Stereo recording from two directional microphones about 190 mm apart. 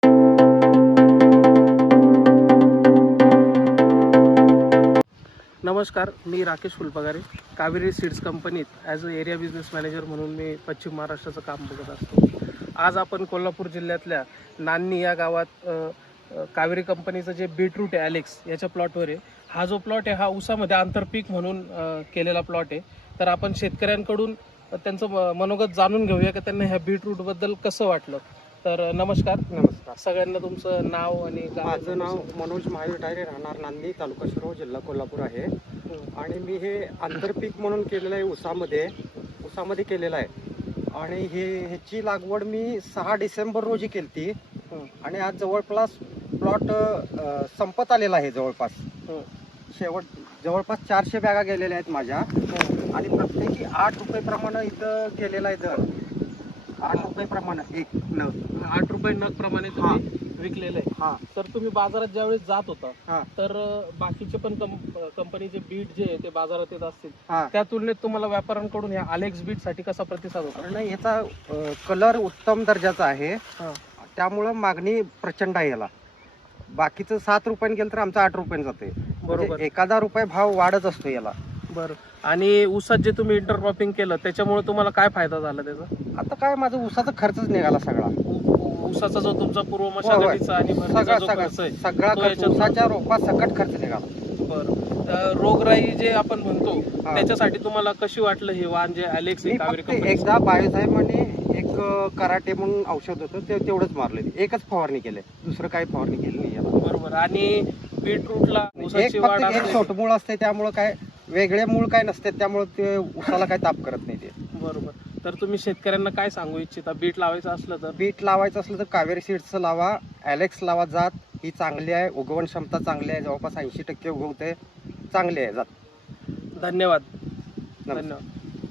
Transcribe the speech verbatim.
नमस्कार, मी राकेश फुलपगारे. कावेरी सीड्स कंपनीत as a area business manager म्हणून मी पश्चिम महाराष्ट्राचं काम बघत असतो. आज आपण कोल्हापूर जिल्ह्यातल्या नान्नी या गावात कावेरी कंपनीचं जे बीटरूट आहे ॲलेक्स याच्या प्लॉटवर आहे. हा जो प्लॉट आहे हा ऊसामध्ये आंतरपीक म्हणून केलेला प्लॉट आहे. तर आपण शेतकऱ्यांकडून त्यांचं मनोगत जाणून घेऊया की त्यांना ह्या बीटरूटबद्दल कसं वाटलं. तर नमस्कार. नमस्कार सगळ्यांना. तुमचं नाव आणि माझं नाव मनोज महावीर, राहणार नांदी, तालुका शिरोळ, जिल्हा कोल्हापूर आहे. आणि मी हे आंतरपीक म्हणून केलेलं आहे, ऊसामध्ये ऊसामध्ये केलेलं आहे. आणि हे ह्याची लागवड मी सहा डिसेंबर रोजी केली ती. आणि आज जवळपास प्लॉट संपत आलेला आहे. जवळपास शेवट जवळपास चारशे बॅगा गेलेल्या आहेत माझ्या. आणि प्रत्येकी आठ रुपये प्रमाणे इथं गेलेला आहे दर. आठ रुपये प्रमाणे एक नग आठ रुपये नग प्रमाणे तुम्ही विकलेलं आहे. हा. तर तुम्ही बाजारात ज्यावेळेस जात होता तर बाकीचे पण कंपनीचे बीट जे ते बाजारात येत असतील, त्या तुलनेत तुम्हाला व्यापाऱ्यांकडून या ॲलेक्स बीट साठी कसा प्रतिसाद होता? नाही, याचा कलर उत्तम दर्जाचा आहे, त्यामुळं मागणी प्रचंड आहे याला. बाकीचं सात रुपयाने गेलं तर आमचं आठ रुपयाने जाते. बरोबर. एखादा रुपये भाव वाढत असतो याला. बरं. आणि ऊसात जे तुम्ही इंटरक्रॉपिंग केलं त्याच्यामुळे तुम्हाला काय फायदा झाला त्याचा? आता काय, माझा ऊसाचा खर्चच निघाला सगळा. ऊसाचा जो तुमचा पूर्व मशागतीचा आणि सगळा ऊसाच्या रोपात सकट खर्च निघाला. बरं. रोगराई जे आपण म्हणतो त्याच्यासाठी तुम्हाला कशी वाटलं हे वाण जे ॲलेक्स? एकदा बायोसाहेबांनी एक कराटे म्हणून औषध होतं ते तेवढंच मारले, एकच फवारणी केले, दुसरं काही फवारणी केली नाही याला. बरोबर. आणि बीटरूटला ऊसाची वाढ एक छोट मूळ असते, त्यामुळे काय वेगळे मूळ काय नसते, त्यामुळे ते ऊसाला काय ताप करत नाही ते. बरोबर. तर तुम्ही शेतकऱ्यांना काय सांगू इच्छिता? बीट लावायचं असलं तर बीट लावायचं असलं तर कावेरी सीड्सचं लावा, ॲलेक्स लावा. जात ही चांगली आहे, उगवण क्षमता चांगली आहे, जवळपास ऐंशी टक्के उगवते, चांगली आहे जात. धन्यवाद. धन्यवाद.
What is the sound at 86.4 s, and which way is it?
Speech, centre (ahead or behind).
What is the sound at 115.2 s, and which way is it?
Speech, 5° left (ahead or behind).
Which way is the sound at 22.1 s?
45° left (ahead or behind).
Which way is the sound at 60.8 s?
35° right (ahead or behind).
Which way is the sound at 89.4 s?
10° left (ahead or behind).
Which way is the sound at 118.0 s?
Centre (ahead or behind).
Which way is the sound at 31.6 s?
Centre (ahead or behind).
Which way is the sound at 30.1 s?
45° left (ahead or behind).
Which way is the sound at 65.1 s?
40° right (ahead or behind).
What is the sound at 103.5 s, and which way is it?
Speech, centre (ahead or behind).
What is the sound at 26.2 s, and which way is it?
Speech, 45° left (ahead or behind).